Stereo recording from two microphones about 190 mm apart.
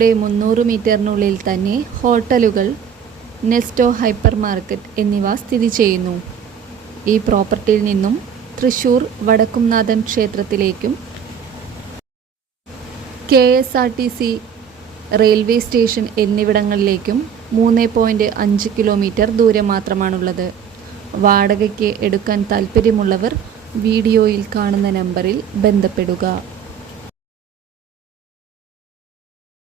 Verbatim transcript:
മുന്നൂറ് മീറ്ററിനുള്ളിൽ തന്നെ ഹോട്ടലുകൾ, നെസ്റ്റോ ഹൈപ്പർ മാർക്കറ്റ് എന്നിവ സ്ഥിതി ചെയ്യുന്നു. ഈ പ്രോപ്പർട്ടിയിൽ നിന്നും Thrissur Vadakkumnathan ക്ഷേത്രത്തിലേക്കും K S R T C railway station എന്നിവിടങ്ങളിലേക്കും മൂന്ന് പോയിൻറ്റ് അഞ്ച് കിലോമീറ്റർ ദൂരം മാത്രമാണുള്ളത്. വാടകയ്ക്ക് എടുക്കാൻ താൽപ്പര്യമുള്ളവർ വീഡിയോയിൽ കാണുന്ന നമ്പറിൽ ബന്ധപ്പെടുക.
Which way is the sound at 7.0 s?
45° right (ahead or behind).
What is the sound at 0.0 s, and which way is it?
Speech, 45° right (ahead or behind).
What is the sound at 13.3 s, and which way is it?
Speech, 55° right (ahead or behind).